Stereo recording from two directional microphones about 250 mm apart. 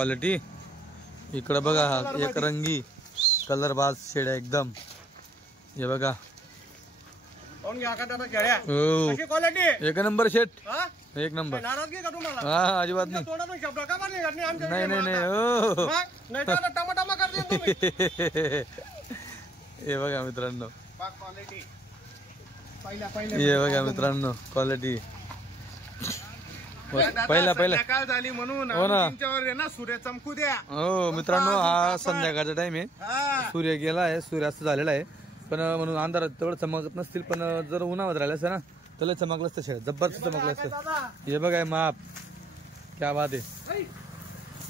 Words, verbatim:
quality इकडे बघा एक रंगी कलर बाज शेड्या एकदम हे बघा एक नंबर शेट एक नंबर हा अजिबात नाही नाही नाही नाही हे बघा मित्रांनो हे बघा मित्रांनो क्वालिटी पहिला पहिला सकाळ झाली म्हणून हो ना ना सूर्य चमकू द्या हो मित्रांनो हा संध्याकाळचा टाइम आहे सूर्य गेला आहे सूर्यास्त झालेला आहे पण म्हणून अंधारात तेवढं चमकत नसतील पण जर उन्हावर राहिलं असतं ना त्याला चमकलं असतं शेड जबरदस्त चमकलं असतं हे बघा माप क्या बात आहे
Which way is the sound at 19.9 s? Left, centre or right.
Centre.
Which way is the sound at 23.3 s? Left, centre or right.
Centre.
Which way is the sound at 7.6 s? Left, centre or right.
Centre.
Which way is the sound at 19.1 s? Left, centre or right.
Centre.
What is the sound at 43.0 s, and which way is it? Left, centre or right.
Speech, centre.